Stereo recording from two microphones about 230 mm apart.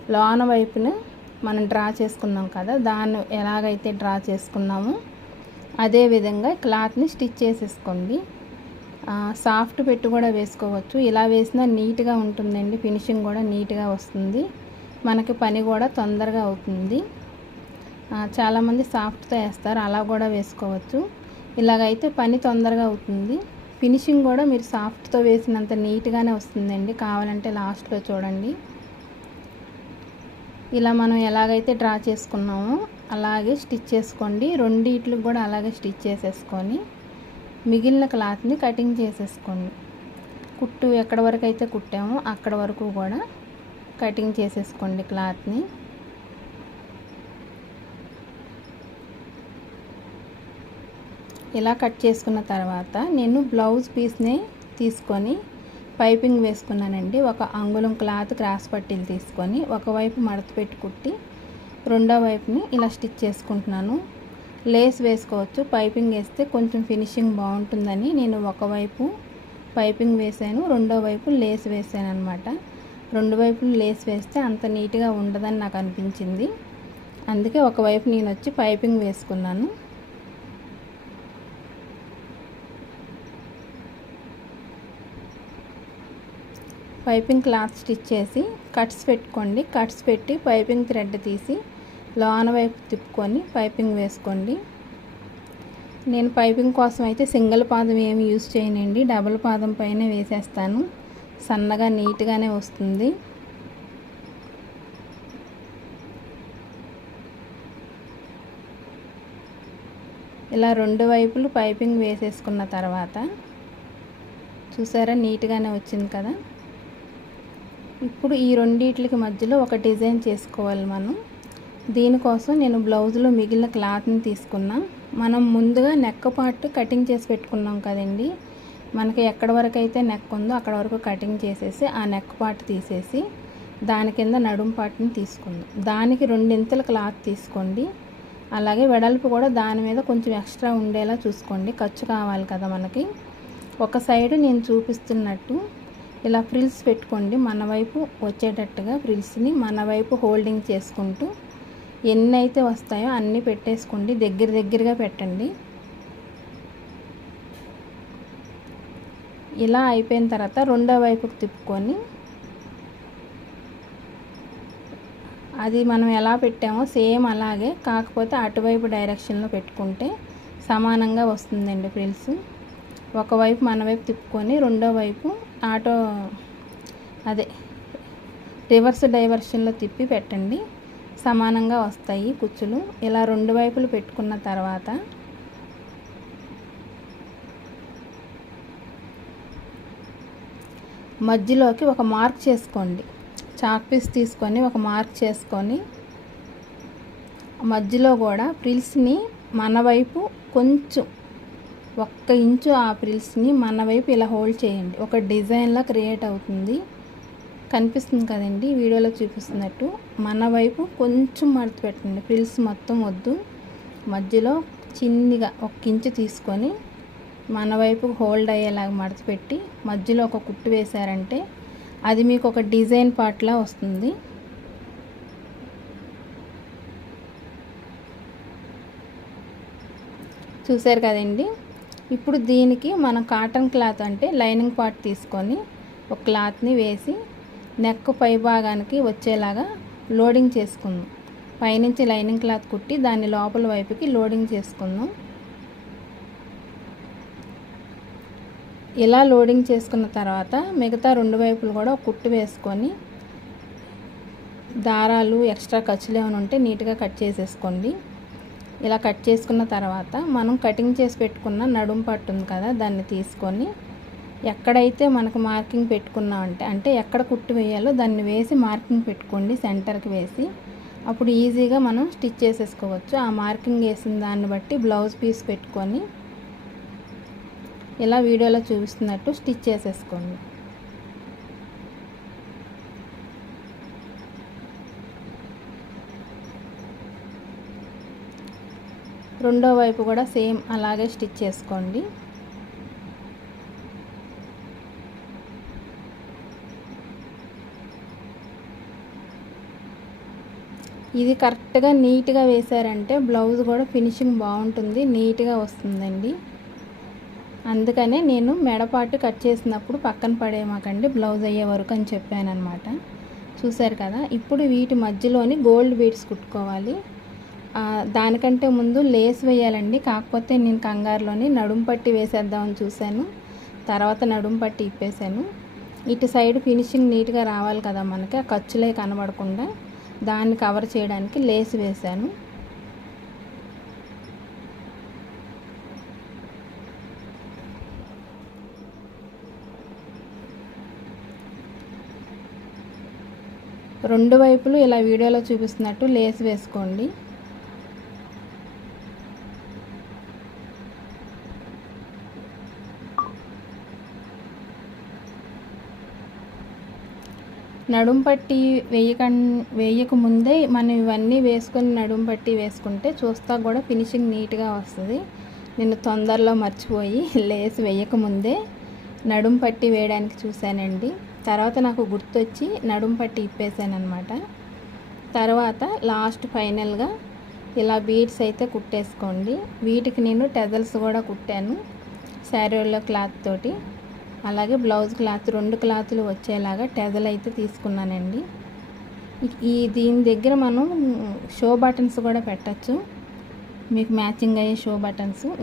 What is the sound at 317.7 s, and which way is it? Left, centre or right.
A woman's voice, centre.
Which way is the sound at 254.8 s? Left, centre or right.
Centre.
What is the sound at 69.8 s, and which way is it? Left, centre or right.
A woman's voice, centre.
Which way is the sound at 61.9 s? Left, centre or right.
Centre.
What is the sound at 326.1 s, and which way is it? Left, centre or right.
A woman's voice, centre.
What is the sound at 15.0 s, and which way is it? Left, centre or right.
A woman's voice, centre.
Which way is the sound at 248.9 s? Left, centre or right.
Centre.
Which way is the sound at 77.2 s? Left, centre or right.
Centre.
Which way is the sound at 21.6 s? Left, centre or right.
Centre.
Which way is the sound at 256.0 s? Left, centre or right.
Centre.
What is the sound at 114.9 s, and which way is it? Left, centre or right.
A woman's voice, centre.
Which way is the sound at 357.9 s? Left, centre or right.
Centre.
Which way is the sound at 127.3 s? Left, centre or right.
Centre.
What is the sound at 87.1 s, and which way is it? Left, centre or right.
A woman's voice, centre.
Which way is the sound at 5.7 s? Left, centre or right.
Centre.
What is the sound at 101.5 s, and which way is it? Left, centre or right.
A woman's voice, centre.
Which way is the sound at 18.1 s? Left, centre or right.
Centre.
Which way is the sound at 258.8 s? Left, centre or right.
Centre.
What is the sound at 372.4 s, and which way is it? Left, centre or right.
A woman's voice, centre.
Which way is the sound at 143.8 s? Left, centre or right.
Centre.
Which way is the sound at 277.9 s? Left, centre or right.
Centre.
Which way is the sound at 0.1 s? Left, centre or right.
Centre.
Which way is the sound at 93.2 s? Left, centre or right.
Centre.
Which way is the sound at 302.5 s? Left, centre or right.
Centre.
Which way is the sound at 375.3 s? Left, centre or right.
Centre.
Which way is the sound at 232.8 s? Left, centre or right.
Centre.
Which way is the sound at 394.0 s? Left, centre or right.
Centre.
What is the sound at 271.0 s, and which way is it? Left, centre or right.
A woman's voice, centre.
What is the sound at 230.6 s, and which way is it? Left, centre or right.
A woman's voice, centre.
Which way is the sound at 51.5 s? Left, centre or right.
Centre.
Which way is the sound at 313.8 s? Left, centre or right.
Centre.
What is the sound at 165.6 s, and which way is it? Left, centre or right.
A woman's voice, centre.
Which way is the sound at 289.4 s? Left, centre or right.
Centre.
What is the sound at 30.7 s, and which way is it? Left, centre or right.
A woman's voice, centre.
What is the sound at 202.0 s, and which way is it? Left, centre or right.
A woman's voice, centre.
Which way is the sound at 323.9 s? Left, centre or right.
Centre.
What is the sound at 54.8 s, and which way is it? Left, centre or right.
A woman's voice, centre.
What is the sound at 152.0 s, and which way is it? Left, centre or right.
A woman's voice, centre.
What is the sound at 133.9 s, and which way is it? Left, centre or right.
A woman's voice, centre.